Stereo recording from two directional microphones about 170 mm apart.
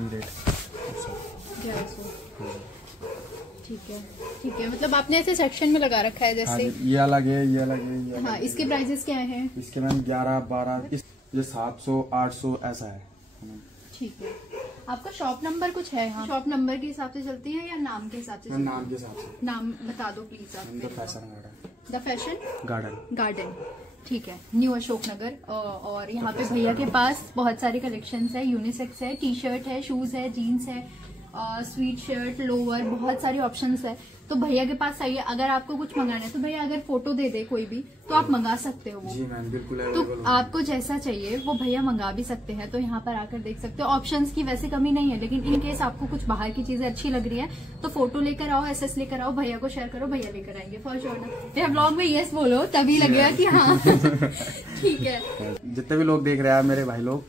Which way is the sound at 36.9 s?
10° left (ahead or behind).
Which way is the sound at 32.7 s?
30° right (ahead or behind).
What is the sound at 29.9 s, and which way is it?
A woman's voice, 15° right (ahead or behind).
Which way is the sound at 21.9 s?
65° left (ahead or behind).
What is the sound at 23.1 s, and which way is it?
A man's voice, 50° left (ahead or behind).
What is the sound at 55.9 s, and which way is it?
A woman's voice, 15° right (ahead or behind).